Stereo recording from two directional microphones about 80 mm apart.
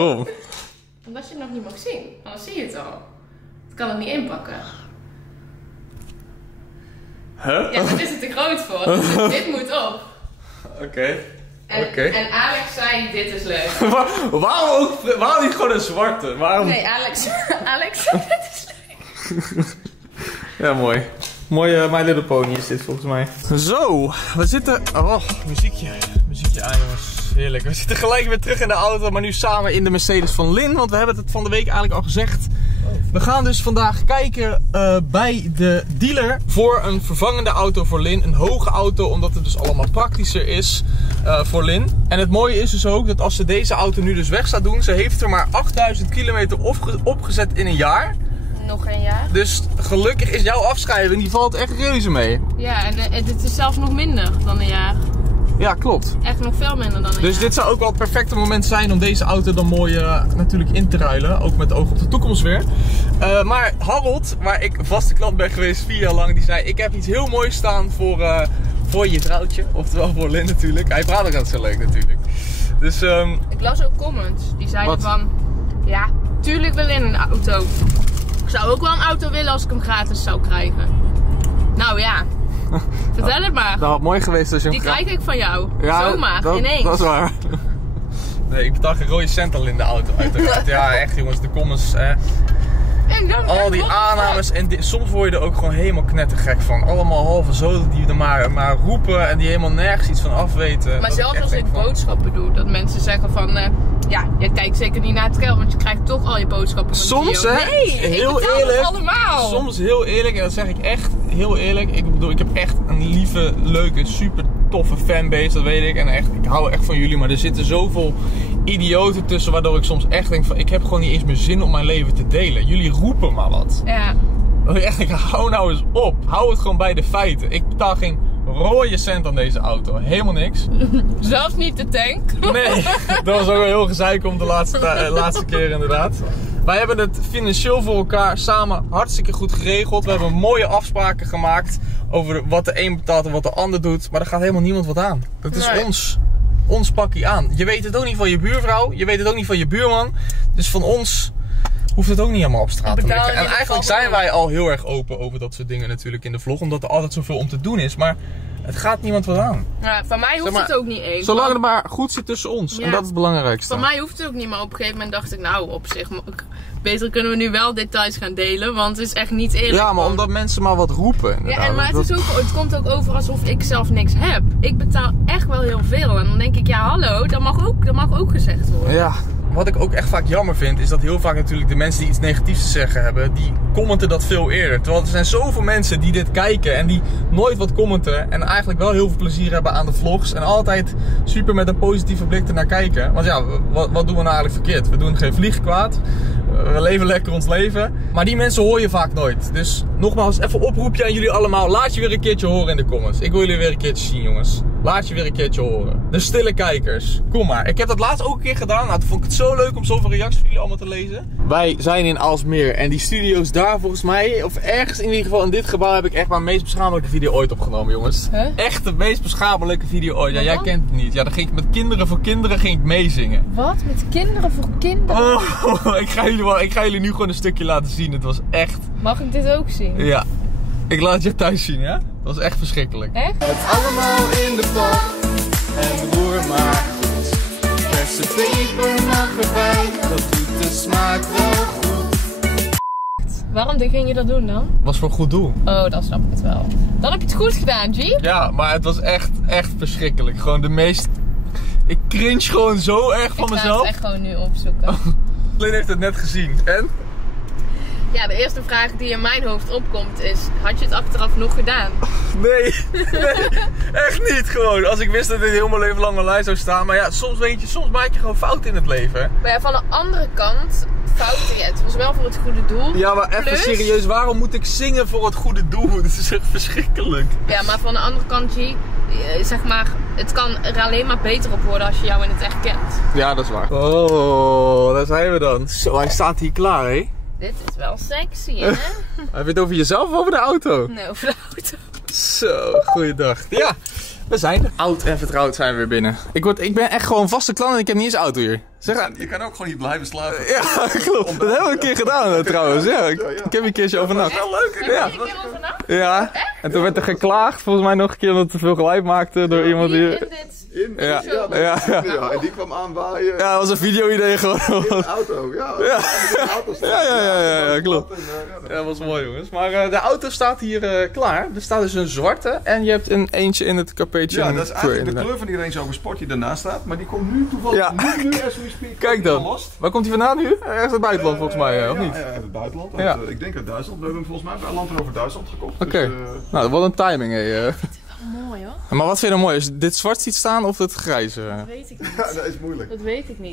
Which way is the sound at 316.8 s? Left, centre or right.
Left.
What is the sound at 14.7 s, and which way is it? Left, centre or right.
Speech, centre.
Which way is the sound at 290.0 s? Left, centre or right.
Centre.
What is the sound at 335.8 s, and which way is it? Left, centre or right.
Speech, centre.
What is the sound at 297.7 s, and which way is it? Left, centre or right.
Speech, left.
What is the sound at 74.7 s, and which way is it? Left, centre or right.
Speech, centre.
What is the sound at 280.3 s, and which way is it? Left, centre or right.
Speech, centre.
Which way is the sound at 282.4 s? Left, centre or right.
Centre.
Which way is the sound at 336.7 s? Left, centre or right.
Centre.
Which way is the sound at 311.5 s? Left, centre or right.
Left.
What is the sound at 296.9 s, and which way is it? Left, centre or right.
Speech, centre.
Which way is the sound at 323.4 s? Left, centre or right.
Left.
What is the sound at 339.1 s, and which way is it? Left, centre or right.
Speech, left.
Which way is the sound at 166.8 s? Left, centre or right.
Centre.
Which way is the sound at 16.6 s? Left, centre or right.
Right.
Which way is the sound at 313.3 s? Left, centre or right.
Left.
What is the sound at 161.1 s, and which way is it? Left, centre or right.
Speech, centre.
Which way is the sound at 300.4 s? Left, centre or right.
Left.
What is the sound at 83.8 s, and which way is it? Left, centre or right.
Speech, right.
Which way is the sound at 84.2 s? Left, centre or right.
Right.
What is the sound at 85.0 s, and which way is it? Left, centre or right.
Speech, centre.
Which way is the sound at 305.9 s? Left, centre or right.
Centre.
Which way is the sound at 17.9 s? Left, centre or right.
Centre.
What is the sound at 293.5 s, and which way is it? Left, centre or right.
Speech, centre.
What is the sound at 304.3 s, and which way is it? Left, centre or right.
Speech, centre.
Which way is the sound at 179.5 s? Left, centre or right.
Centre.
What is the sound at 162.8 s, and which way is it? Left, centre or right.
Speech, right.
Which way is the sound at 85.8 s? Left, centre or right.
Centre.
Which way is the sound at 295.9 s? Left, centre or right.
Left.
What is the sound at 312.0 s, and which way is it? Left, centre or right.
Speech, centre.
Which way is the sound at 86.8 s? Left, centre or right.
Right.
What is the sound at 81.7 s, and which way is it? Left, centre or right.
Speech, centre.